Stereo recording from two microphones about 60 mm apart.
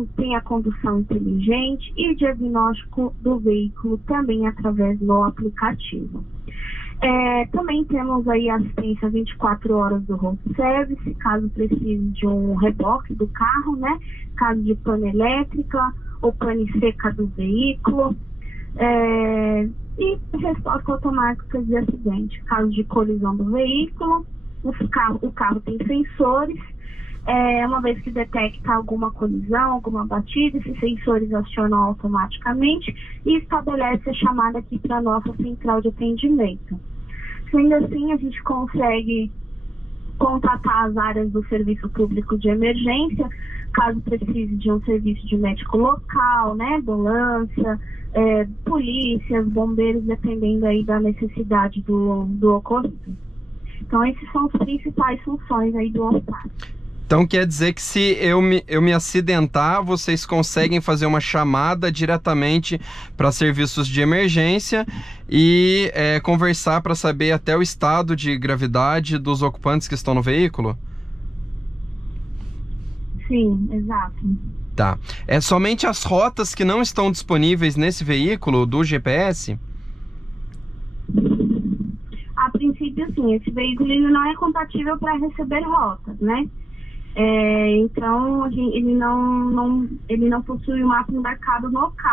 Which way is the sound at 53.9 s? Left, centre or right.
Centre.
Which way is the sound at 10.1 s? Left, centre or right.
Centre.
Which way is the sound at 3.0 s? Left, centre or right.
Centre.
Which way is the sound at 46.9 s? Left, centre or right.
Left.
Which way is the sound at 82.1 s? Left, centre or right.
Centre.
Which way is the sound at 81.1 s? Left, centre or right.
Centre.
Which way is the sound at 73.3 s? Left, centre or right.
Centre.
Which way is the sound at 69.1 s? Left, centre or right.
Centre.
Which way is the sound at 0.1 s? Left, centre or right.
Centre.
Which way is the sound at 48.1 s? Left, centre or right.
Centre.